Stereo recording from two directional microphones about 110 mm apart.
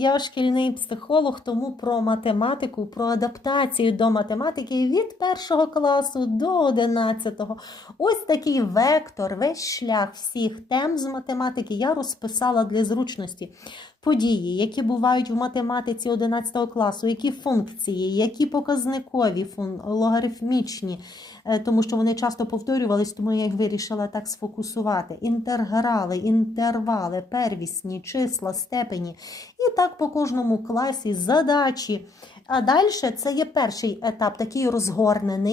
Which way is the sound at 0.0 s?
40° left (ahead or behind).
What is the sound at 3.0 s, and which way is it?
A woman's voice, 35° left (ahead or behind).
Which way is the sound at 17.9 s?
40° left (ahead or behind).